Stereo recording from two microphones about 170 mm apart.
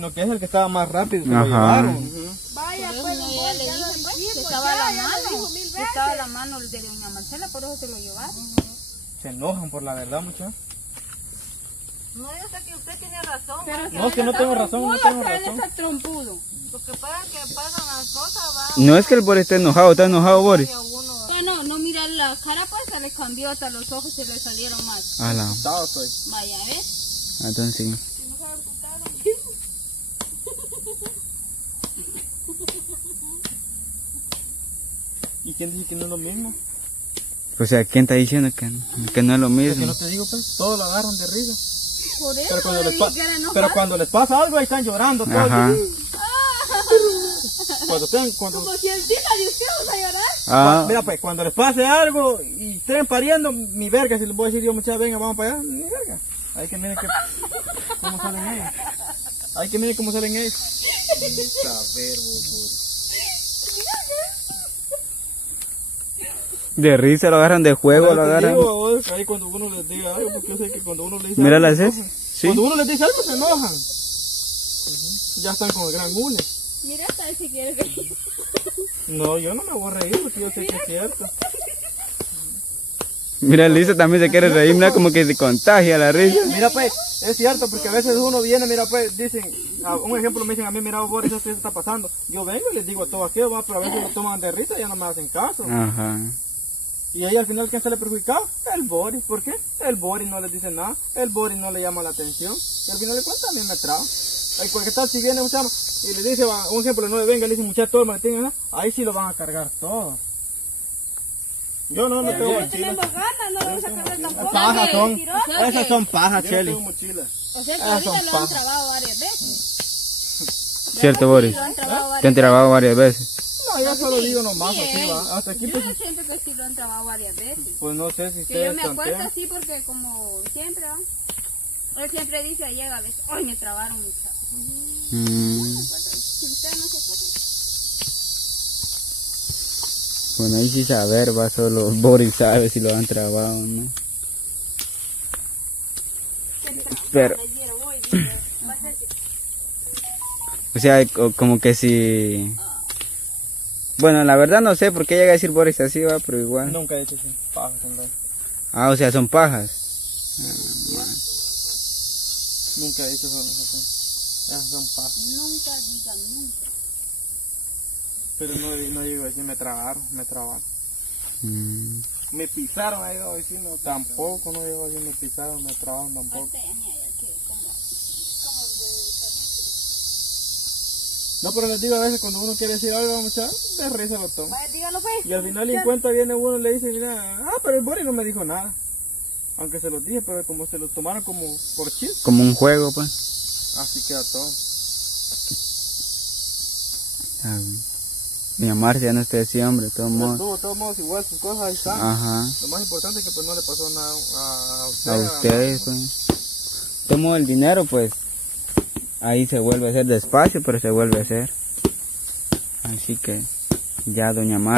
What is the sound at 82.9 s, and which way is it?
Speech, centre (ahead or behind).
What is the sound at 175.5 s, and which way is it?
Speech, 35° right (ahead or behind).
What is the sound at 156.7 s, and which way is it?
Speech, 35° right (ahead or behind).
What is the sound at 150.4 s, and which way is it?
Speech, centre (ahead or behind).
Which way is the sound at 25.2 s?
Centre (ahead or behind).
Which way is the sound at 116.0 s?
55° right (ahead or behind).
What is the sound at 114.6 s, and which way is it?
Speech, 30° right (ahead or behind).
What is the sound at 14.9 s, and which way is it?
Speech, 30° left (ahead or behind).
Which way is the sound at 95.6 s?
5° left (ahead or behind).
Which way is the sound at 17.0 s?
5° right (ahead or behind).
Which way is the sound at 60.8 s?
30° left (ahead or behind).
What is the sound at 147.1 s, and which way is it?
Speech, 10° left (ahead or behind).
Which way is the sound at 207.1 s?
40° left (ahead or behind).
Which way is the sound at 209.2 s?
40° left (ahead or behind).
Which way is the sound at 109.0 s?
20° right (ahead or behind).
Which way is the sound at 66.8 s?
10° right (ahead or behind).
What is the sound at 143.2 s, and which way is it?
Speech, 45° left (ahead or behind).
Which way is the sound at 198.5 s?
15° right (ahead or behind).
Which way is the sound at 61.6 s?
Centre (ahead or behind).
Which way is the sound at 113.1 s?
15° left (ahead or behind).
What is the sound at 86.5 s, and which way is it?
Speech, 15° right (ahead or behind).